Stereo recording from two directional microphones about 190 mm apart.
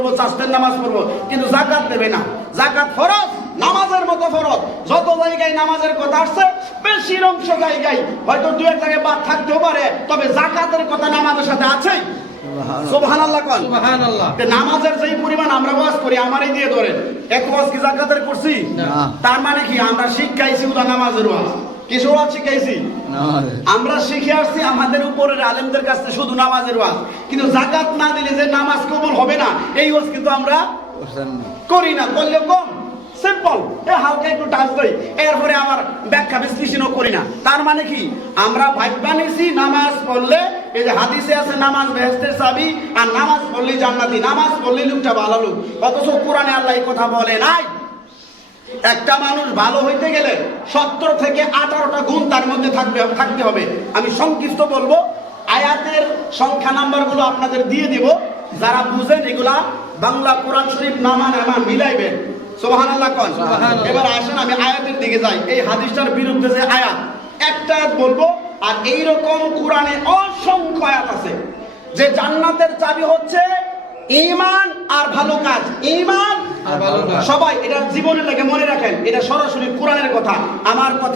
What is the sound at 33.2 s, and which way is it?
A man's voice, centre (ahead or behind).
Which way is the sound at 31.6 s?
10° right (ahead or behind).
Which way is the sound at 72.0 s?
10° right (ahead or behind).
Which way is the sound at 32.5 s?
Centre (ahead or behind).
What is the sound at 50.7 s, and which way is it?
A man's voice, centre (ahead or behind).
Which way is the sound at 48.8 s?
10° right (ahead or behind).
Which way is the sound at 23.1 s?
25° right (ahead or behind).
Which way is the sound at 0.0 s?
10° right (ahead or behind).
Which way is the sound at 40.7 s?
10° right (ahead or behind).